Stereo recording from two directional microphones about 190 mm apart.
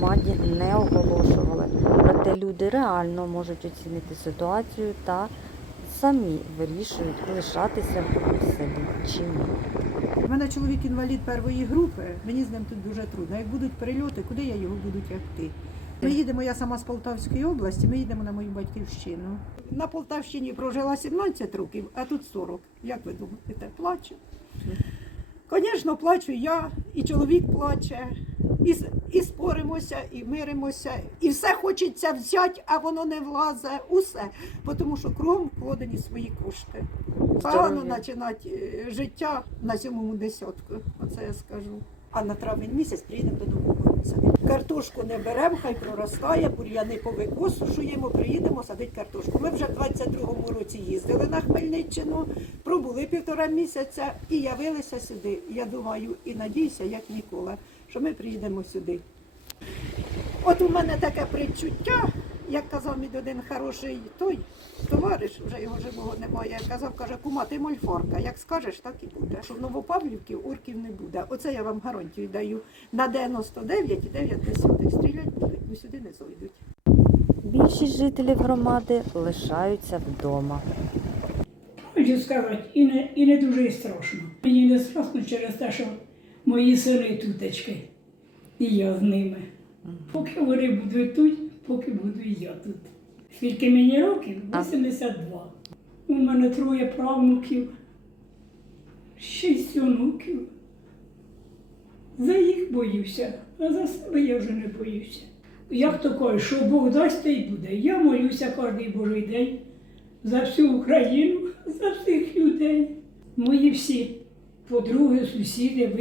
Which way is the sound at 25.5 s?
10° left (ahead or behind).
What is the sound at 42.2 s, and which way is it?
A woman's voice, 30° left (ahead or behind).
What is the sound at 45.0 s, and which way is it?
Speech, 10° left (ahead or behind).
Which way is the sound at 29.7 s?
15° left (ahead or behind).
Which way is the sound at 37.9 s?
15° left (ahead or behind).